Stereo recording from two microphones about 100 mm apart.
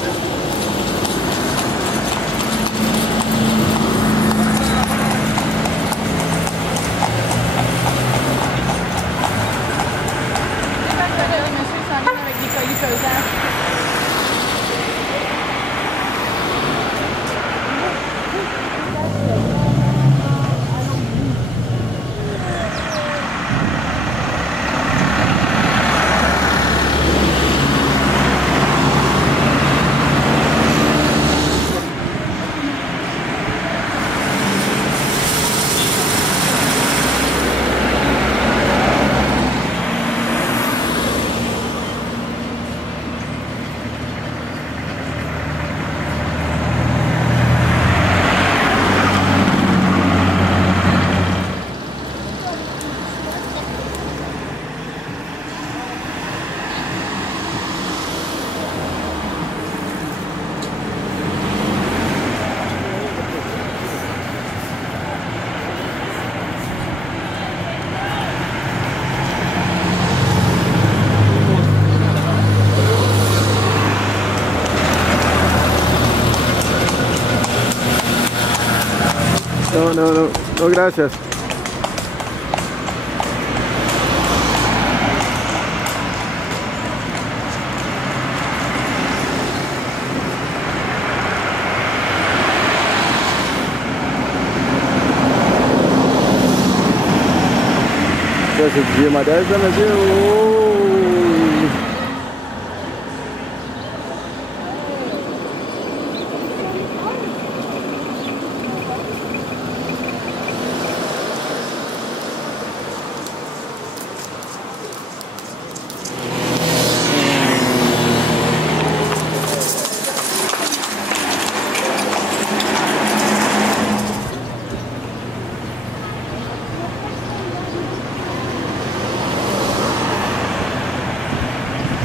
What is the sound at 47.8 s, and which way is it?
Vehicle, centre (ahead or behind).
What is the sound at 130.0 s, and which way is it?
Vehicle, 20° right (ahead or behind).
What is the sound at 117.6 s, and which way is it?
Vehicle, 45° left (ahead or behind).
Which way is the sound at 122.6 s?
5° left (ahead or behind).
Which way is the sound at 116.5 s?
50° right (ahead or behind).